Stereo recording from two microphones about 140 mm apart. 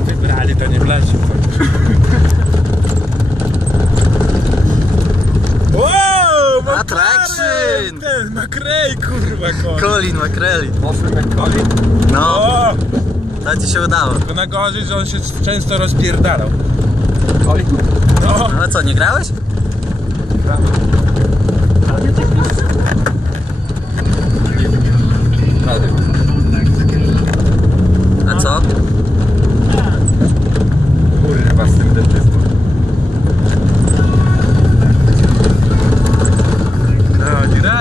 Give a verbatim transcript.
بالعالي تاني بلاش Wow, attraction! Ten McRae, kurwa, Colin. Colin McRae. Poszły jak Colin? No, o! To ci się udało. Tylko na gorzej, że on się często rozpierdalał. Colin? No. Ale co, nie grałeś? Grałem. Ale nie tak jest. A co? Kurwa, z tym dentystą.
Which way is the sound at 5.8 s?
50° right (ahead or behind).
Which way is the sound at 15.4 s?
50° right (ahead or behind).